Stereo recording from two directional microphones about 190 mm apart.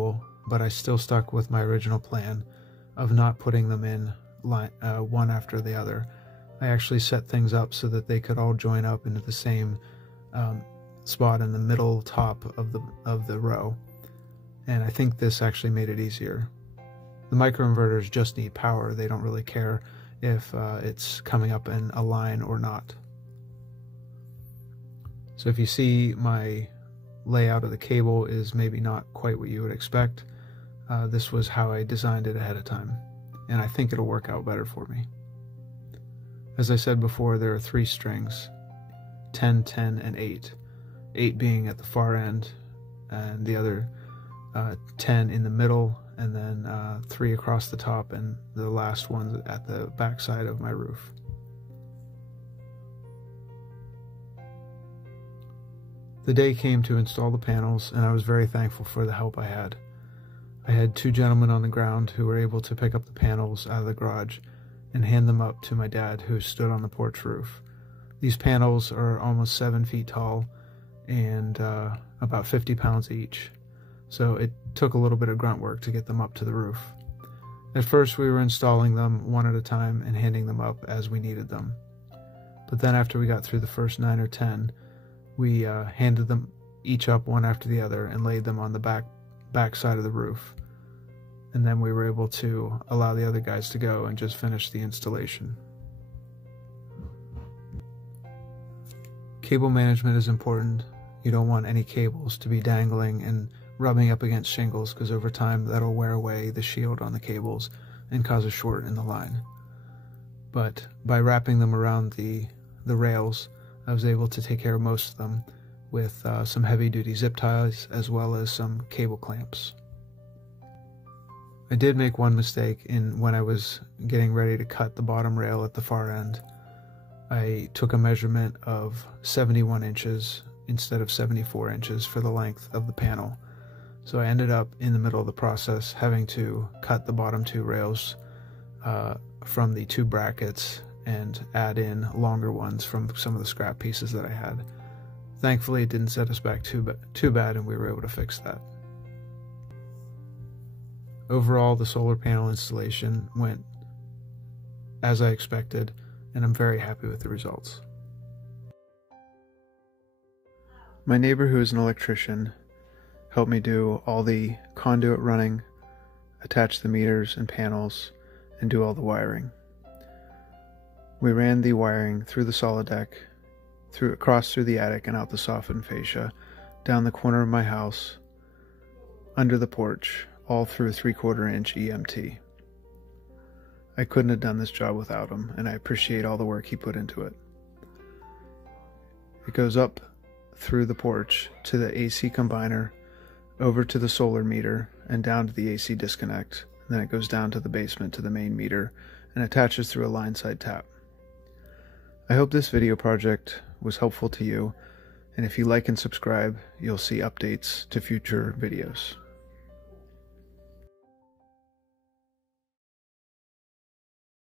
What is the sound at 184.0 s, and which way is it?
Speech, 20° left (ahead or behind).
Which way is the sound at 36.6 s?
20° left (ahead or behind).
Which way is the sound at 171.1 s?
20° left (ahead or behind).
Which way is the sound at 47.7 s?
25° left (ahead or behind).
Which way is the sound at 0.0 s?
25° left (ahead or behind).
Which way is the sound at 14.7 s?
25° left (ahead or behind).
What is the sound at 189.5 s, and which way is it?
Speech, 15° left (ahead or behind).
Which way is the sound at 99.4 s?
30° left (ahead or behind).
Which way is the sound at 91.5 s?
25° left (ahead or behind).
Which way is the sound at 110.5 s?
20° left (ahead or behind).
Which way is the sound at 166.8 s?
20° left (ahead or behind).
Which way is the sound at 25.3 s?
20° left (ahead or behind).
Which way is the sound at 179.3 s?
20° left (ahead or behind).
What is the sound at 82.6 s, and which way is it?
Speech, 25° left (ahead or behind).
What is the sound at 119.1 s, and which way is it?
Speech, 20° left (ahead or behind).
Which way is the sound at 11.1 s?
25° left (ahead or behind).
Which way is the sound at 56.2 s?
25° left (ahead or behind).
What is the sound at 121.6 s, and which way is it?
Speech, 25° left (ahead or behind).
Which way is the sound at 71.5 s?
25° left (ahead or behind).